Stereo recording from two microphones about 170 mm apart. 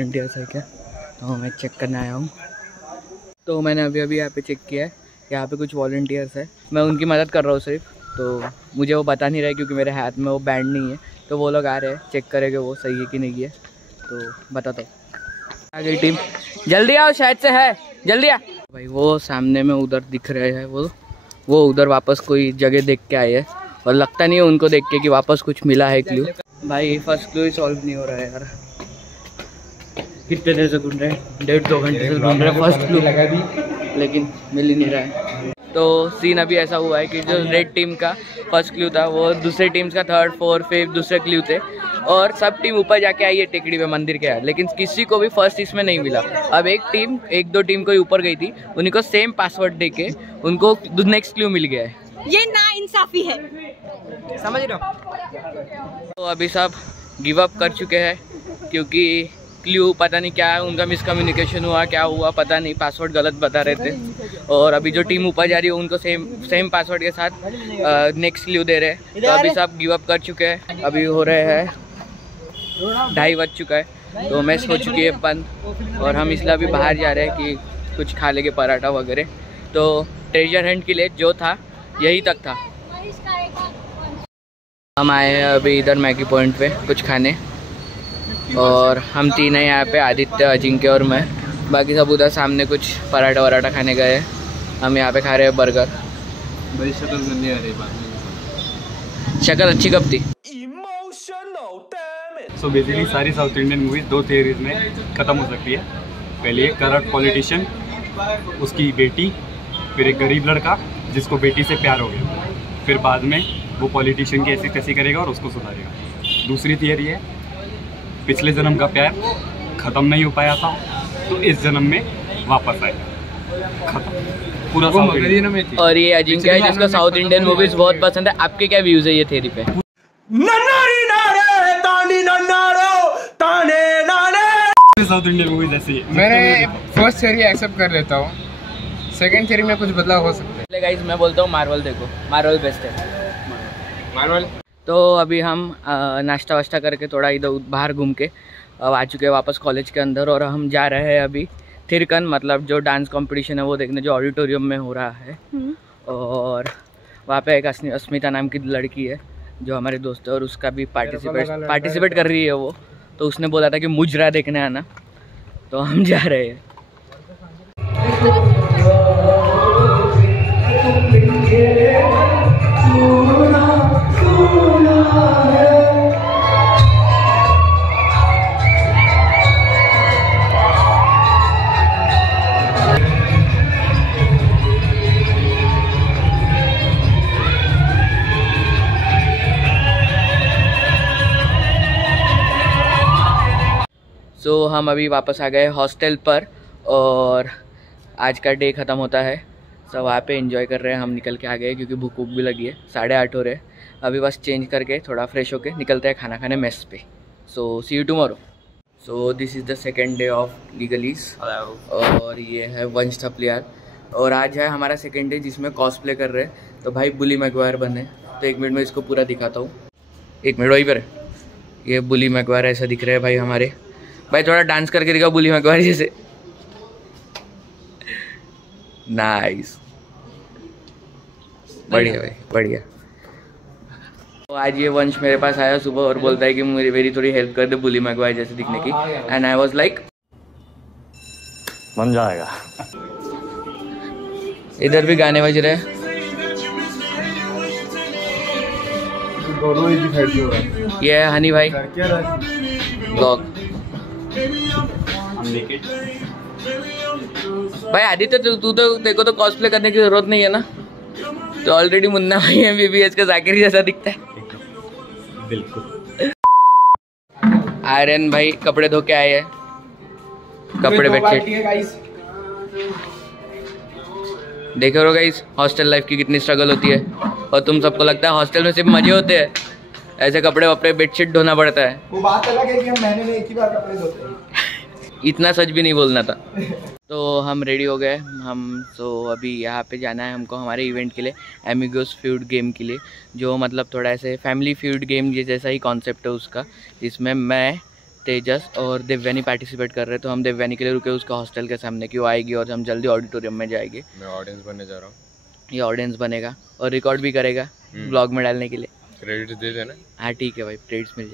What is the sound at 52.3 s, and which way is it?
A child's voice, 75° right (ahead or behind).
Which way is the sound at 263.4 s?
10° left (ahead or behind).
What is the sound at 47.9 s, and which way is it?
Speech, 5° right (ahead or behind).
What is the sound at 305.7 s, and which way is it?
Speech, 5° right (ahead or behind).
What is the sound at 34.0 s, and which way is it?
A man's voice, 15° right (ahead or behind).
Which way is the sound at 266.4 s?
5° left (ahead or behind).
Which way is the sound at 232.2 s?
20° right (ahead or behind).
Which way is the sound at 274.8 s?
5° left (ahead or behind).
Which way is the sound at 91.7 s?
30° left (ahead or behind).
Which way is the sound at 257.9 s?
20° left (ahead or behind).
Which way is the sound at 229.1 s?
5° left (ahead or behind).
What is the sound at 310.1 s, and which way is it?
Speech, 5° right (ahead or behind).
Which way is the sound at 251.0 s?
15° left (ahead or behind).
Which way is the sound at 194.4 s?
15° left (ahead or behind).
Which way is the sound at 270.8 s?
5° left (ahead or behind).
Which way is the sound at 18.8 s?
10° right (ahead or behind).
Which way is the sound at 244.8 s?
15° left (ahead or behind).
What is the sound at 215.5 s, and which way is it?
A man's voice, 15° left (ahead or behind).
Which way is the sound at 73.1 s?
5° right (ahead or behind).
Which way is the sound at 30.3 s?
10° right (ahead or behind).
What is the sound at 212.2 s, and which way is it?
Speech, 20° left (ahead or behind).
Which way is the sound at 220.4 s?
5° left (ahead or behind).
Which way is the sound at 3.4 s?
15° left (ahead or behind).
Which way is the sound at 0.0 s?
10° right (ahead or behind).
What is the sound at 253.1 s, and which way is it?
Speech, 25° left (ahead or behind).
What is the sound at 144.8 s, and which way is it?
Speech, 10° left (ahead or behind).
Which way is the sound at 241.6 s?
Centre (ahead or behind).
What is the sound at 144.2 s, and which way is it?
Speech, 30° left (ahead or behind).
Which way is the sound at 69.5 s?
5° right (ahead or behind).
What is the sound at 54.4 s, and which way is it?
Speech, 25° right (ahead or behind).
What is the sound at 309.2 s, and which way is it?
Speech, 5° left (ahead or behind).